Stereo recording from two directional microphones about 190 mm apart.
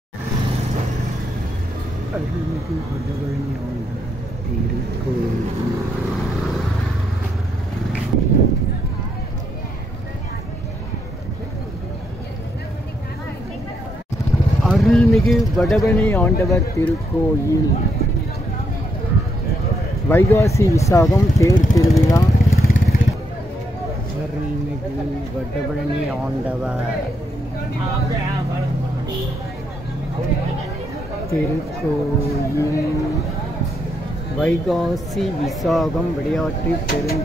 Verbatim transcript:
Alhamdulillah berjalannya orang diriku. அருள்மிகு வடபழனி ஆண்டவர் திருக்கோயில் வைகாசி விசாகம் தேர் திருவிழா. அருள்மிகு வடபழனி ஆண்டவர் திருக்கோயில் வைகாசி விசாகம் விளையாட்டு பெரும்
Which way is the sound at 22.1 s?
15° left (ahead or behind).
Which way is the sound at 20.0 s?
15° left (ahead or behind).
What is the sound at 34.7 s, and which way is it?
Speech, centre (ahead or behind).